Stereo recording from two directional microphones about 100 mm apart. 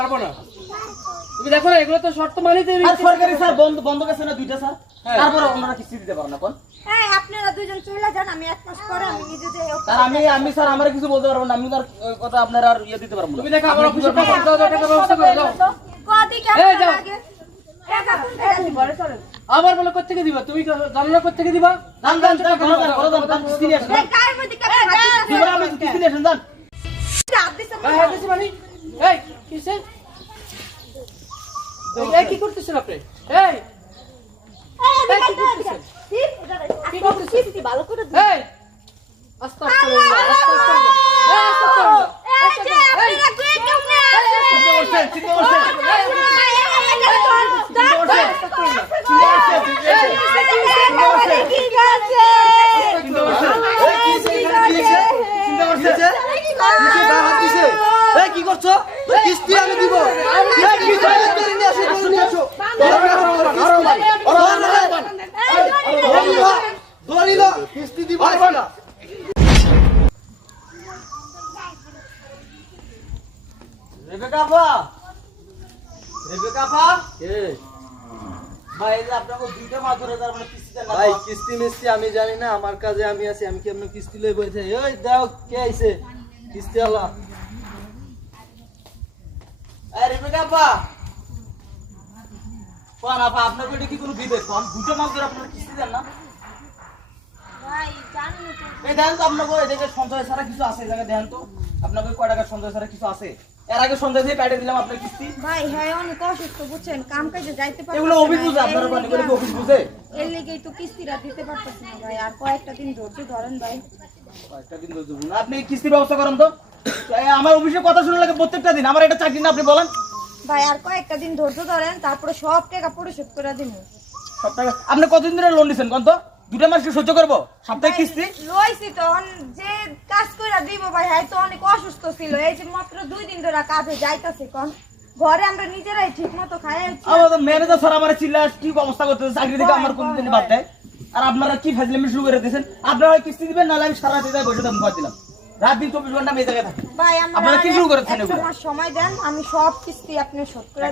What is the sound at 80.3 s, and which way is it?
Speech, 5° left (ahead or behind).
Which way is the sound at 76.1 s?
5° left (ahead or behind).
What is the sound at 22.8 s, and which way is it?
Speech, 15° left (ahead or behind).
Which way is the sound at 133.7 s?
10° left (ahead or behind).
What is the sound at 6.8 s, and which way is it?
Speech, 20° left (ahead or behind).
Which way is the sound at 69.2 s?
Centre (ahead or behind).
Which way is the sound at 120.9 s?
5° left (ahead or behind).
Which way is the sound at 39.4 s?
5° left (ahead or behind).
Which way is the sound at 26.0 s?
5° left (ahead or behind).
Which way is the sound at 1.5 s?
15° left (ahead or behind).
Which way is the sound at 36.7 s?
15° right (ahead or behind).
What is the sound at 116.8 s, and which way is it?
Speech, 10° left (ahead or behind).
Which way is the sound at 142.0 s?
15° left (ahead or behind).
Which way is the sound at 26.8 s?
Centre (ahead or behind).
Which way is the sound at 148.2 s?
20° left (ahead or behind).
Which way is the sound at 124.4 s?
Centre (ahead or behind).